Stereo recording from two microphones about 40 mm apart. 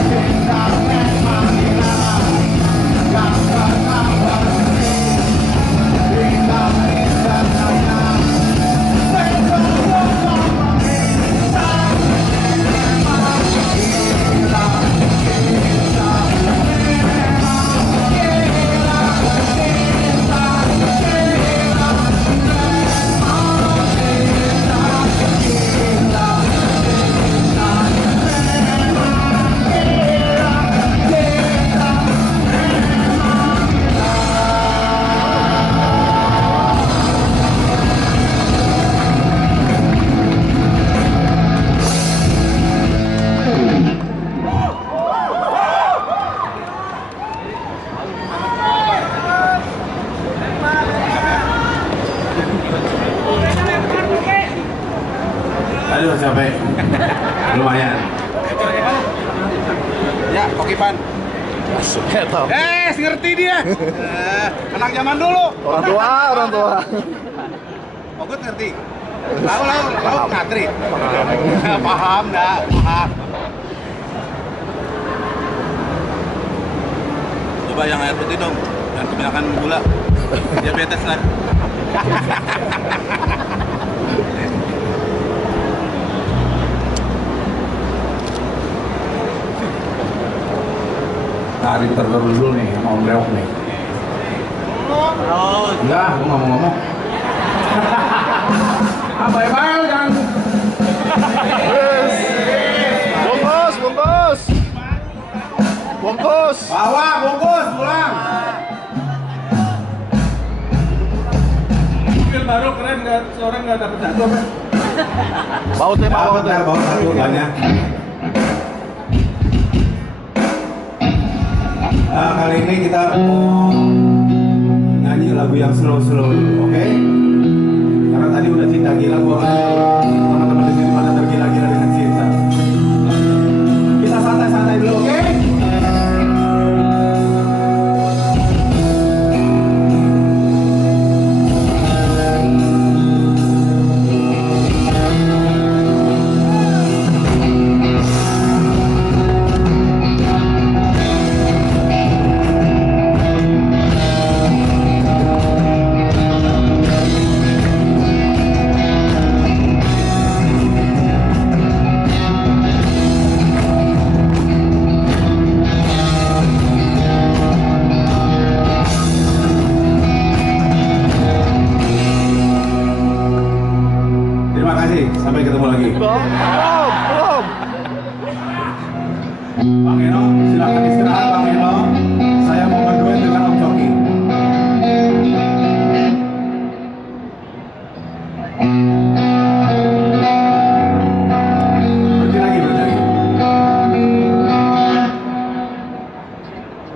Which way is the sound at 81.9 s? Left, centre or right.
Centre.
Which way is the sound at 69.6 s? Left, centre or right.
Centre.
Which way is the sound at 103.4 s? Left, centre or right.
Right.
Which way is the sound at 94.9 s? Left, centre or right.
Right.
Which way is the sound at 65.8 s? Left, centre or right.
Right.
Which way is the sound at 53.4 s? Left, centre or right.
Centre.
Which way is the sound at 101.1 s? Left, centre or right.
Right.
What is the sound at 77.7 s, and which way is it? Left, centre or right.
Speech, centre.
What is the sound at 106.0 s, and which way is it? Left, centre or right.
Speech, right.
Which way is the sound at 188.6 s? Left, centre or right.
Centre.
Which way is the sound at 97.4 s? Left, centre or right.
Centre.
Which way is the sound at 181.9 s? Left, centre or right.
Centre.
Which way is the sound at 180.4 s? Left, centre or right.
Centre.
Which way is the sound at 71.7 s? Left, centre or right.
Centre.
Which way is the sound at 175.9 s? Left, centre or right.
Right.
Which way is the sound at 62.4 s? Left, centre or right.
Centre.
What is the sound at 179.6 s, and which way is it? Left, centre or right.
Speech, centre.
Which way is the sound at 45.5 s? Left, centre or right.
Right.